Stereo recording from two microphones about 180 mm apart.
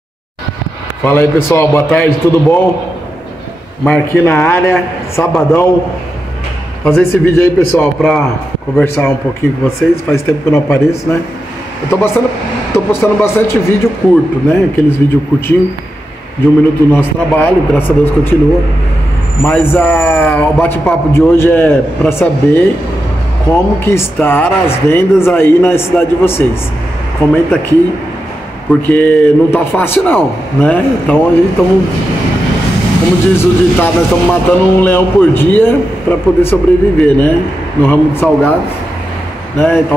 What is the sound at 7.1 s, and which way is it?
A man's voice, 15° left (ahead or behind).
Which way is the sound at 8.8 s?
15° left (ahead or behind).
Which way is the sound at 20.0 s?
10° left (ahead or behind).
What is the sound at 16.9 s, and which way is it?
A man's voice, 10° left (ahead or behind).